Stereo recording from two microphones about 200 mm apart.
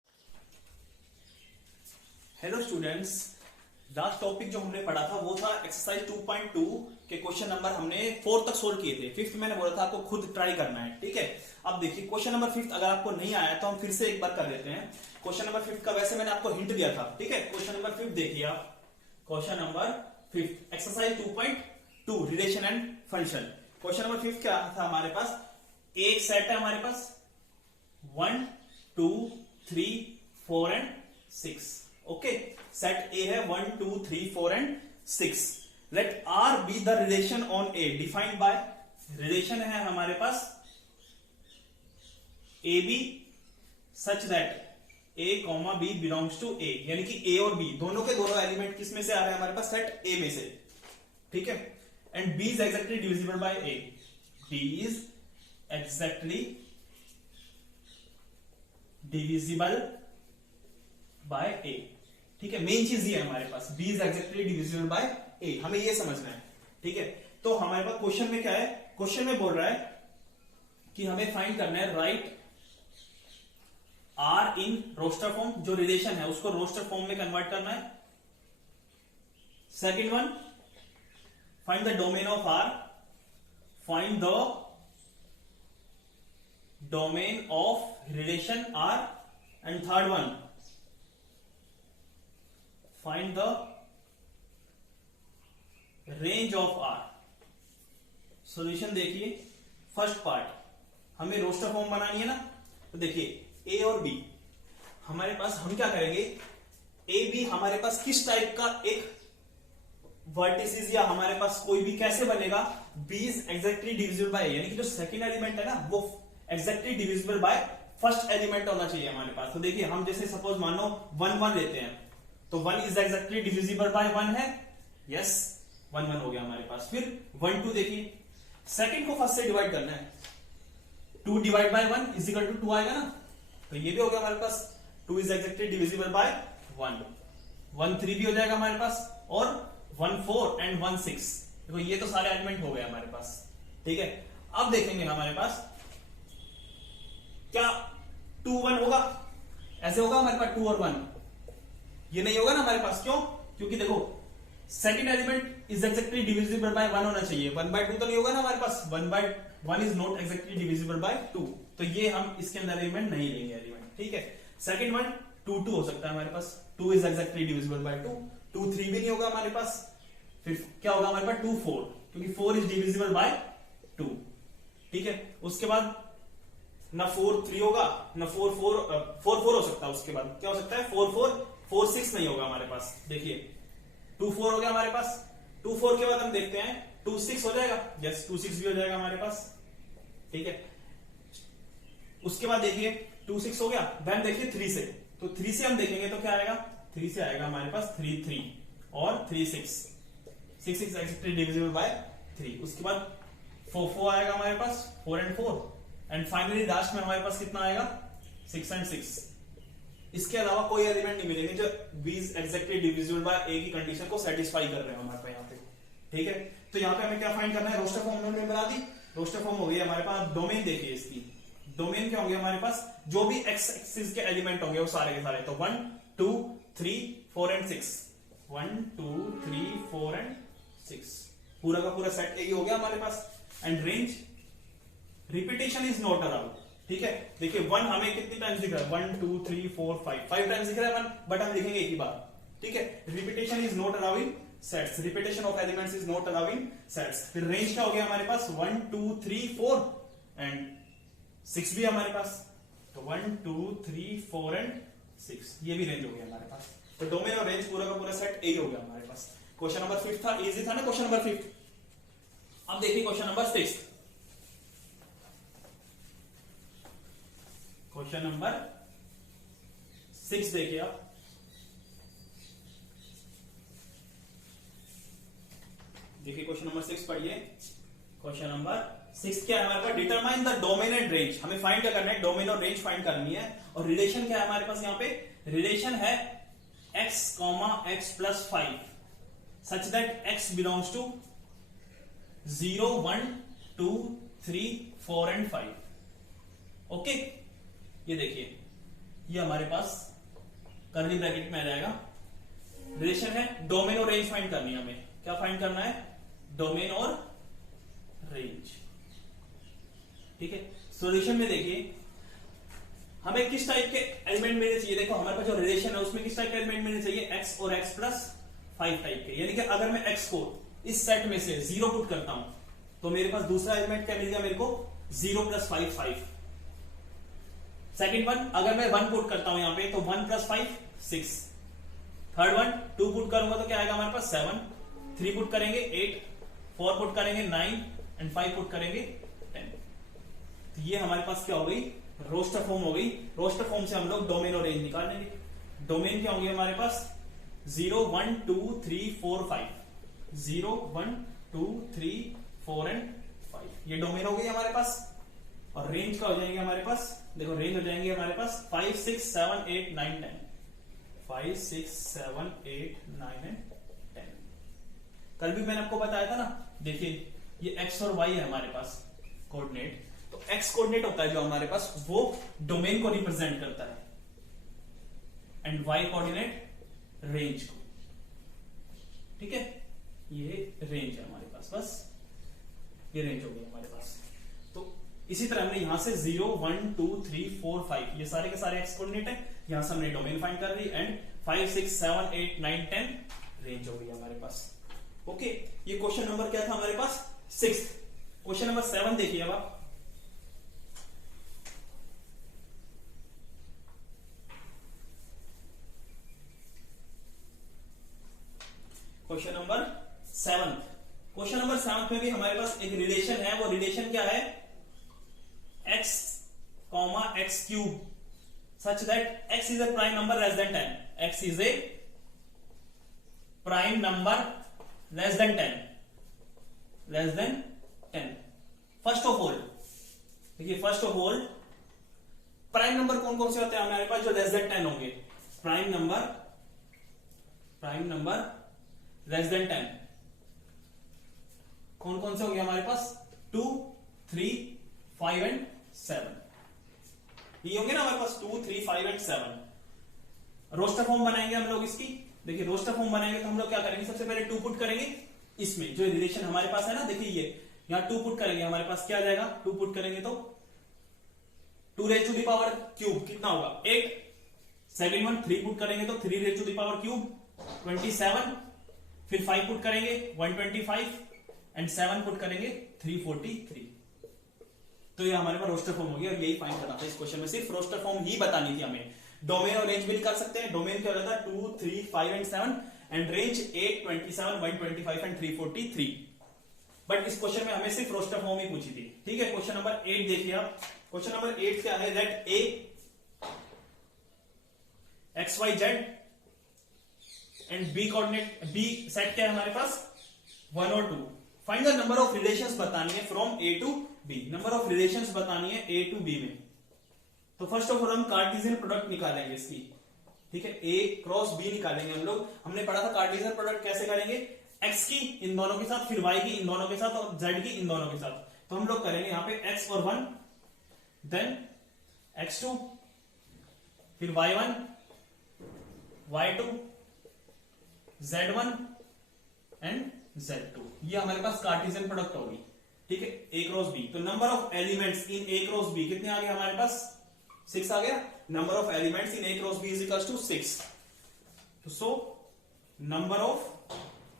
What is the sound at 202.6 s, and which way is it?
Speech, 15° left (ahead or behind).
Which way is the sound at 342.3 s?
15° left (ahead or behind).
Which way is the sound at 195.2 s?
15° left (ahead or behind).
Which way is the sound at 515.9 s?
Centre (ahead or behind).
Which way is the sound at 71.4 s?
15° left (ahead or behind).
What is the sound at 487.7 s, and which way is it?
A man's voice, 15° left (ahead or behind).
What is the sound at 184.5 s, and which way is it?
A man's voice, centre (ahead or behind).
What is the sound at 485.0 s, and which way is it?
A man's voice, centre (ahead or behind).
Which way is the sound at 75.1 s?
Centre (ahead or behind).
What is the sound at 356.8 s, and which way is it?
Speech, 15° left (ahead or behind).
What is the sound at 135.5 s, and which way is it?
Speech, 15° left (ahead or behind).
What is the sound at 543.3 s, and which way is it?
A man's voice, 15° left (ahead or behind).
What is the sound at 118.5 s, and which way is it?
Speech, 15° left (ahead or behind).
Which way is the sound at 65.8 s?
15° left (ahead or behind).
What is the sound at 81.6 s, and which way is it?
A man's voice, 15° left (ahead or behind).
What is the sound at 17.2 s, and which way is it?
Speech, 15° left (ahead or behind).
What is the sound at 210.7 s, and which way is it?
Speech, 15° left (ahead or behind).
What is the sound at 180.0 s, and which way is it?
Speech, 15° left (ahead or behind).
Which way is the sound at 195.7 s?
Centre (ahead or behind).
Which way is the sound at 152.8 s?
Centre (ahead or behind).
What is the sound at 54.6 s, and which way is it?
A man's voice, centre (ahead or behind).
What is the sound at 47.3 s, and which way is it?
A man's voice, centre (ahead or behind).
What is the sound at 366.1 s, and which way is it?
Speech, centre (ahead or behind).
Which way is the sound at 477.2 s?
20° left (ahead or behind).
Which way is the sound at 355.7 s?
15° left (ahead or behind).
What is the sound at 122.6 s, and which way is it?
Speech, 15° left (ahead or behind).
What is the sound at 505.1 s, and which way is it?
A man's voice, centre (ahead or behind).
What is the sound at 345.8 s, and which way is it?
Speech, 15° left (ahead or behind).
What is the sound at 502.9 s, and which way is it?
Speech, 15° left (ahead or behind).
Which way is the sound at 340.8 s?
Centre (ahead or behind).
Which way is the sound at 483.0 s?
Centre (ahead or behind).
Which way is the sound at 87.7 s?
Centre (ahead or behind).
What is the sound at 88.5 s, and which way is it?
A man's voice, 15° left (ahead or behind).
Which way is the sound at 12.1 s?
15° left (ahead or behind).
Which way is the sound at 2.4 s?
15° right (ahead or behind).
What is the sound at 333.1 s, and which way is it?
A man's voice, centre (ahead or behind).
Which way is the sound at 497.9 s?
Centre (ahead or behind).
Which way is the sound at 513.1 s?
15° left (ahead or behind).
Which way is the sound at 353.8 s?
Centre (ahead or behind).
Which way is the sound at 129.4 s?
15° left (ahead or behind).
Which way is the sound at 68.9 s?
15° left (ahead or behind).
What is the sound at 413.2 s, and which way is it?
A man's voice, 15° left (ahead or behind).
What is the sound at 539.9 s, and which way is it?
A man's voice, centre (ahead or behind).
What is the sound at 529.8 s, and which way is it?
A man's voice, centre (ahead or behind).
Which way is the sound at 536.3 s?
15° left (ahead or behind).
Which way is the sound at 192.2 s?
Centre (ahead or behind).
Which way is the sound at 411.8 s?
Centre (ahead or behind).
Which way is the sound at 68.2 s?
Centre (ahead or behind).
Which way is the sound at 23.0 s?
15° left (ahead or behind).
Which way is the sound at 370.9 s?
Centre (ahead or behind).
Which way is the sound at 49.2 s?
15° left (ahead or behind).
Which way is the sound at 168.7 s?
15° left (ahead or behind).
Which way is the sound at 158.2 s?
15° left (ahead or behind).